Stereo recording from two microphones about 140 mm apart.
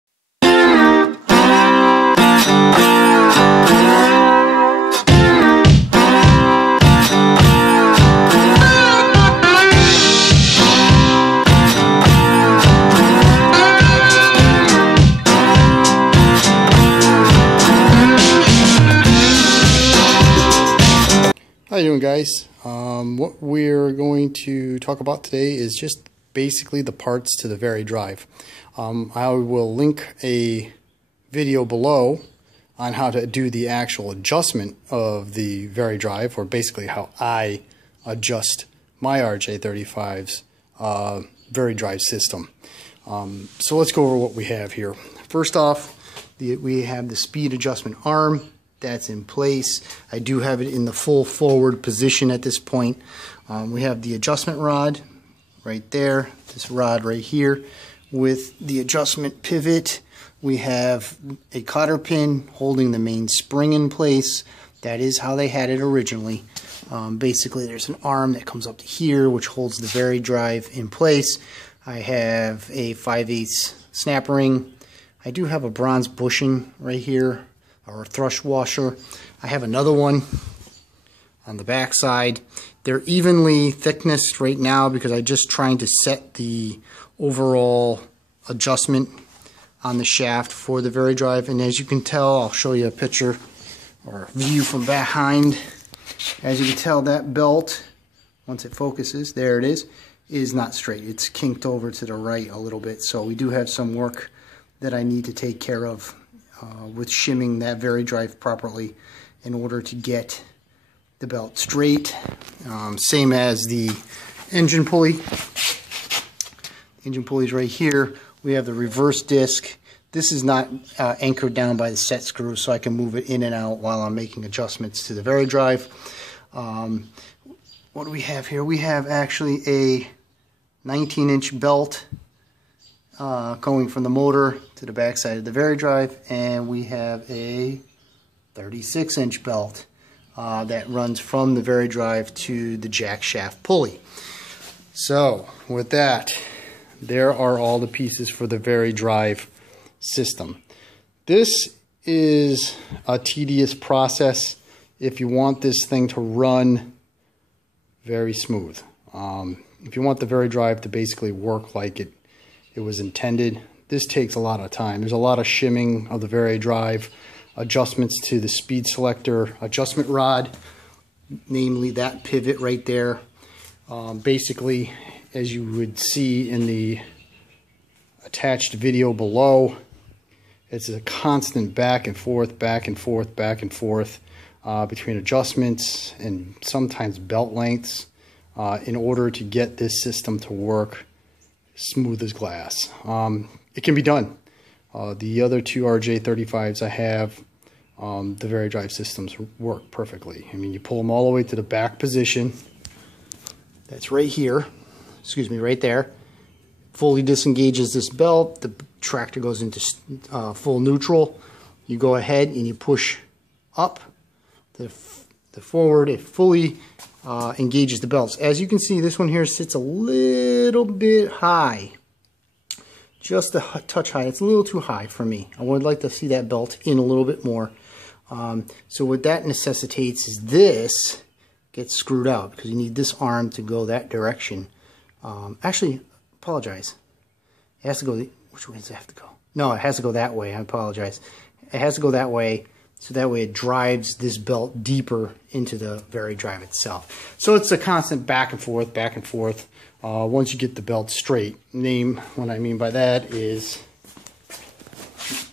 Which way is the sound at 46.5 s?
5° right (ahead or behind).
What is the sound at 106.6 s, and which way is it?
Speech, 40° left (ahead or behind).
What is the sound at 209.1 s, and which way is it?
Speech, 5° left (ahead or behind).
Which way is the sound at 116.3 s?
Centre (ahead or behind).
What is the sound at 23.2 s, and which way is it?
Speech, 5° right (ahead or behind).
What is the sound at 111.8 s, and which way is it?
Speech, 10° left (ahead or behind).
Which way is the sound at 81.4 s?
15° left (ahead or behind).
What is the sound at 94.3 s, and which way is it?
Speech, centre (ahead or behind).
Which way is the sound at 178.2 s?
10° left (ahead or behind).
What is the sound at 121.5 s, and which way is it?
Speech, centre (ahead or behind).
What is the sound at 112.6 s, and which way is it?
Speech, centre (ahead or behind).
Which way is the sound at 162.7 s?
10° left (ahead or behind).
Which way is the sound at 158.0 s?
10° left (ahead or behind).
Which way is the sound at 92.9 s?
15° right (ahead or behind).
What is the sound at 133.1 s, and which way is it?
Speech, 5° right (ahead or behind).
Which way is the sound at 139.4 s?
15° right (ahead or behind).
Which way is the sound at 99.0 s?
15° left (ahead or behind).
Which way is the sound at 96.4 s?
20° left (ahead or behind).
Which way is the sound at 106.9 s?
20° left (ahead or behind).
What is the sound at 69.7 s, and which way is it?
Speech, centre (ahead or behind).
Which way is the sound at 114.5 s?
10° left (ahead or behind).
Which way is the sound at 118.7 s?
35° right (ahead or behind).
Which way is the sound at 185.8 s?
5° left (ahead or behind).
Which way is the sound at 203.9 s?
5° left (ahead or behind).